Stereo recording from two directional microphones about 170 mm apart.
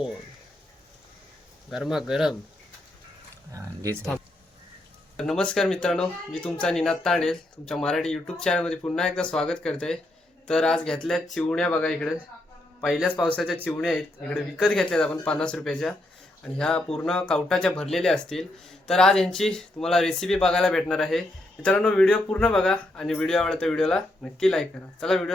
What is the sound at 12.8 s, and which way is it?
Speech, 5° left (ahead or behind).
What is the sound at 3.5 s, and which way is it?
Speech, 20° right (ahead or behind).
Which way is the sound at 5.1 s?
5° left (ahead or behind).